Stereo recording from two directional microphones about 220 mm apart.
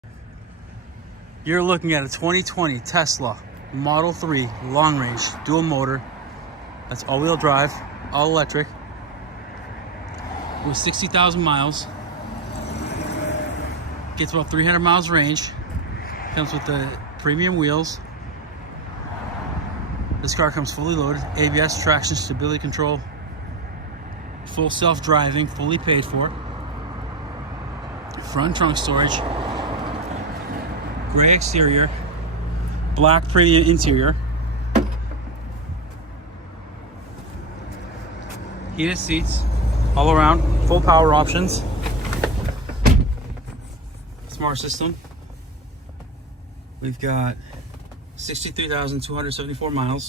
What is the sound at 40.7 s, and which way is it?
Speech, 15° right (ahead or behind).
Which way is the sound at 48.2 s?
30° right (ahead or behind).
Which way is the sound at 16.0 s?
40° left (ahead or behind).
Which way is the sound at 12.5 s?
50° left (ahead or behind).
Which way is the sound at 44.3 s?
25° right (ahead or behind).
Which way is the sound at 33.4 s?
25° right (ahead or behind).